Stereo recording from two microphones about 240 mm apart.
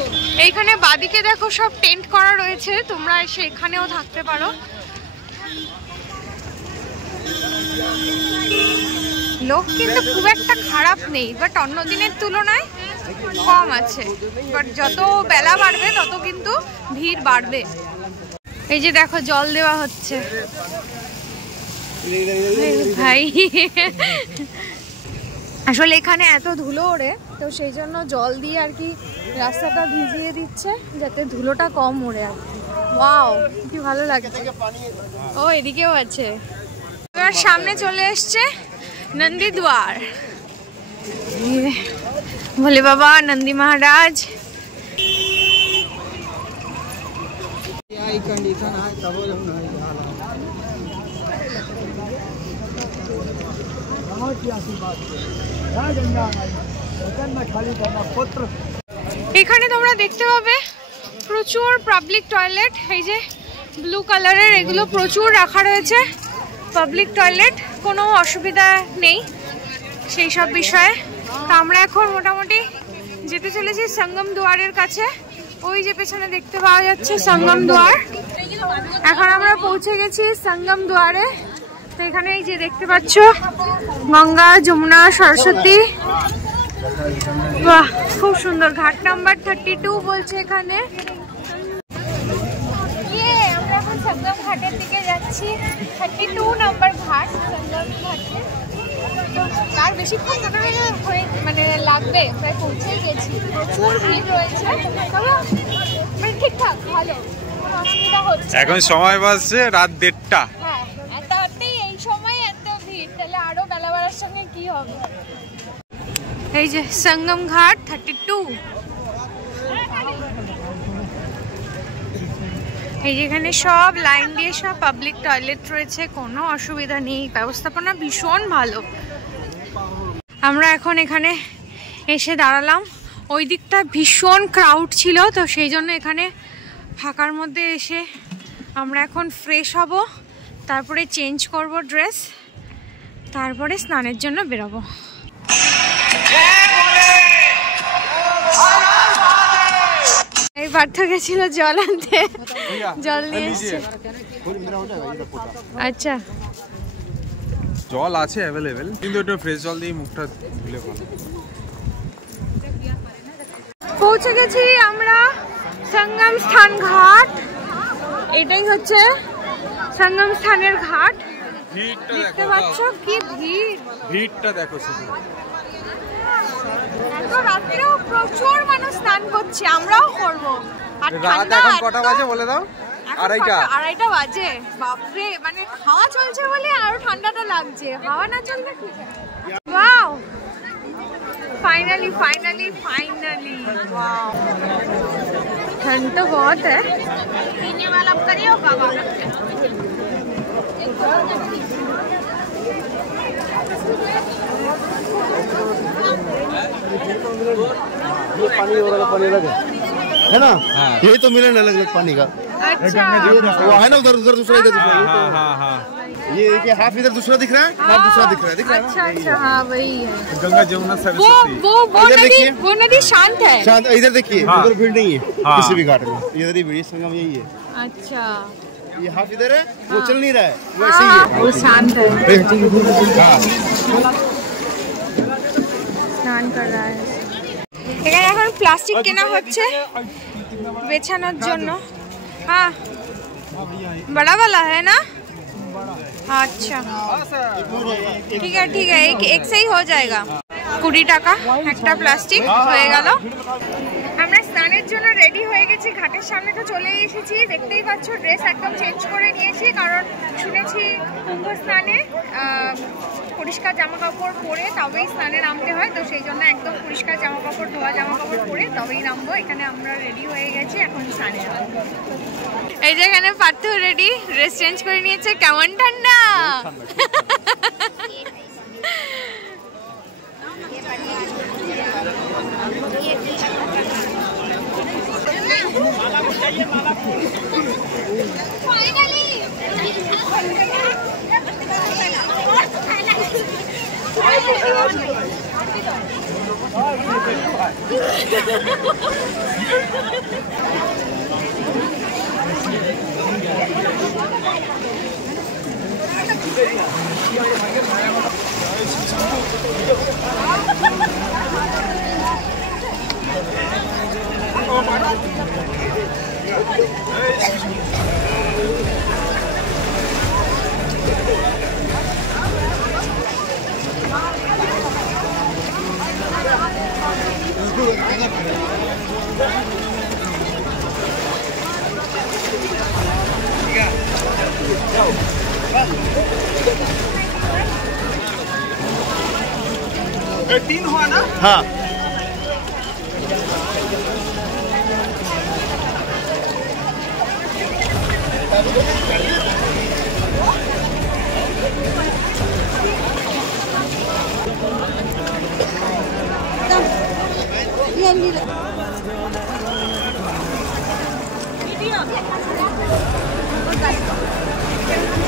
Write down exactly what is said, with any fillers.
এইখানে বাদিকে দেখো সব টেন্ট করা রয়েছে, তোমরা সেখানেও থাকতে পারো। লোক কিন্তু খুব একটা খারাপ নেই, বাট অন্য দিনের তুলনায় কম আছে। বাট যত বেলা বাড়বে তত কিন্তু ভিড় বাড়বে। এই যে দেখো জল দেওয়া হচ্ছে ভাই। আসলে এখানে এত ধুলো ওড়ে, তো সেই জন্য জল দিয়ে আর কি রাস্তাটা ভিজিয়ে দিচ্ছে যাতে ধুলোটা কম ওড়ে আর কি। ওয়াও কি ভালো লাগছে। ও এদিকেও আছে। এবার সামনে চলে এসছে নন্দীদ্বার। ভোলে বাবা, নন্দী মহারাজ। এখানে তোমরা দেখতে পাবে প্রচুর পাবলিক টয়লেট। এই যে ব্লু কালারের এগুলো প্রচুর রাখা রয়েছে পাবলিক টয়লেট, কোনো অসুবিধা নেই সেই সব বিষয়ে। তো আমরা এখন মোটামুটি যেতে চলেছি সঙ্গম দুয়ারের কাছে। ওই যে পেছনে দেখতে পাওয়া যাচ্ছে সঙ্গম দুয়ার। এখন আমরা পৌঁছে গেছি সঙ্গম দুয়ারে। তো এখানে এই যে দেখতে পাচ্ছ গঙ্গা, যমুনা, সরস্বতী। বাহ খুব সুন্দর। ঘাট নাম্বার থার্টি টু বলছে এখানে। আমরা এখন সঙ্গম ঘাটের দিকে যাচ্ছি, থার্টি টু নাম্বার ঘাট সঙ্গম ঘাটে। তো তার বেশিক্ষণ হয়ে মানে লাগবে, প্রায় পৌঁছে গেছি। প্রচুর ভিড় রয়েছে, মানে ঠিকঠাক ভালো, কোনো অসুবিধা হচ্ছে। এখন সময় বাজছে রাত দেড়টা। হ্যাঁ এত এই সময় এত ভিড়, তাহলে আরো বেলা বাড়ার সঙ্গে কি হবে। এই যে সঙ্গম ঘাট থার্টি টু। এই যেখানে সব লাইন দিয়ে সব পাবলিক টয়লেট রয়েছে, কোনো অসুবিধা নেই, ব্যবস্থাপনা ভীষণ ভালো। আমরা এখন এখানে এসে দাঁড়ালাম। ওই দিকটা ভীষণ ক্রাউড ছিল, তো সেই জন্য এখানে ফাঁকার মধ্যে এসে আমরা এখন ফ্রেশ হব, তারপরে চেঞ্জ করব ড্রেস, তারপরে স্নানের জন্য বেরোবো। এই পার্থ গেছিল জল আনতে, জল নিয়ে এসছে। আচ্ছা জল আছে অ্যাভেলেবেল, কিন্তু একটু ফ্রেশ জল দিয়ে মুখটা ধুলে ভালো। পৌঁছে গেছি আমরা সঙ্গম স্থান ঘাট। এটাই হচ্ছে সঙ্গম স্থানের ঘাট। দেখতে পাচ্ছ কি ভিড়, ভিড়টা দেখো শুধু। তো রাত্রেও প্রচুর মানুষ স্নান করছে, আমরাও করব। আর রাত এখন কটা বাজে বলে দাও? আড়াইটা আড়াইটা বাজে। বাপরে, মানে হাওয়া চলছে বলে আরো ঠান্ডাটা লাগছে, হাওয়া না চললে কি। ওয়াও फाइनली फाइनली फाइनली वाह, ठंड तो बहुत है। पीने वाला करिए होगा। ये पानी और अलग पानी अलग है ना? हाँ। यही तो मिले अलग अलग पानी का। अच्छा। वो है ना उधर उधर दूसरा इधर दूसरा। हाँ हाँ हाँ। ये एक हाफ इधर दूसरा दिख रहा है, हाफ दूसरा दिख रहा है, दिख रहा है। अच्छा अच्छा हाँ वही है। गंगा जमुना सरस्वती। वो वो वो नदी वो नदी शांत है। शांत इधर देखिए, उधर भीड़ नहीं है किसी भी घाट में। इधर ही भीड़ संगम यही है। अच्छा। ये हाफ इधर है, वो चल नहीं रहा है, वो ऐसे ही है, वो शांत है। स्नान कर रहा है। এখানে এখন প্লাস্টিক কেনা হচ্ছে বেছানোর জন্য। हाँ बड़ा वाला है ना? अच्छा ठीक है ठीक है, एक एक से ही हो जाएगा। কুড়ি টাকা একটা প্লাস্টিক হয়ে গেল। আমরা স্নানের জন্য রেডি হয়ে গেছি, ঘাটের সামনে তো চলে এসেছি। দেখতেই পাচ্ছ ড্রেস একদম চেঞ্জ করে নিয়েছি, কারণ শুনেছি কুম্ভ স্নানে পরিষ্কার জামা কাপড় পরে তবেই স্নানে নামতে হয়, তো সেই জন্য একদম পরিষ্কার জামা কাপড় ধোয়া জামা কাপড় পরে তবেই নামবো। এখানে আমরা রেডি হয়ে গেছি, এখন স্নানে নামবো। এই যে এখানে পার্থ রেডি, ড্রেস চেঞ্জ করে নিয়েছে। কেমন ঠান্ডা? तीन हुआ ना? हाँ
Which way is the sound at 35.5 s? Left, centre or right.
Right.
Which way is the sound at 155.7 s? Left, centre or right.
Centre.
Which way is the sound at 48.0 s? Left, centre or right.
Left.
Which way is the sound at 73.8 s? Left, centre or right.
Right.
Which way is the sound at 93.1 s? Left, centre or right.
Centre.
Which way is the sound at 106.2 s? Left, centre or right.
Centre.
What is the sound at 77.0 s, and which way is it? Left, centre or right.
Speech, centre.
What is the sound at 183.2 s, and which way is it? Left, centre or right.
Speech, centre.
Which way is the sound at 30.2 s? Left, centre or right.
Centre.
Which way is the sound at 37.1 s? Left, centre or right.
Centre.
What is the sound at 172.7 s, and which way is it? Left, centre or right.
Speech, right.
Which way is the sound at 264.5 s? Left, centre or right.
Left.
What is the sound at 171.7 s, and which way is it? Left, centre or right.
Speech, left.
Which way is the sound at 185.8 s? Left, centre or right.
Right.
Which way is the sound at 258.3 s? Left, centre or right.
Centre.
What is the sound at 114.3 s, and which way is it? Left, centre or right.
Speech, left.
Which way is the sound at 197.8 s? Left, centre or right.
Left.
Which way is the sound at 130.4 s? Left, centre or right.
Centre.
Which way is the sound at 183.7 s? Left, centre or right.
Centre.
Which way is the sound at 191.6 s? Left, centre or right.
Centre.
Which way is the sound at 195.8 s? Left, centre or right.
Centre.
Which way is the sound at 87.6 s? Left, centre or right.
Centre.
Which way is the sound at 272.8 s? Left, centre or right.
Centre.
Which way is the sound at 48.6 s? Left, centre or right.
Left.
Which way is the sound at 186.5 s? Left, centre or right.
Centre.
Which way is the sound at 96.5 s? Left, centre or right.
Centre.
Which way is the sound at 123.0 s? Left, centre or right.
Centre.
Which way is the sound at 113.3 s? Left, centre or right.
Centre.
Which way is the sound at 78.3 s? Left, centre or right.
Left.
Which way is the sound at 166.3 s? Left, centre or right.
Centre.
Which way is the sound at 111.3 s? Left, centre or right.
Left.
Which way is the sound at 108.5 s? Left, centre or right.
Centre.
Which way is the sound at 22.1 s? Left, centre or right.
Right.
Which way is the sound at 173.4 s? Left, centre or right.
Right.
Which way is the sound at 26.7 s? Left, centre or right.
Right.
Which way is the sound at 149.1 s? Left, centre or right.
Right.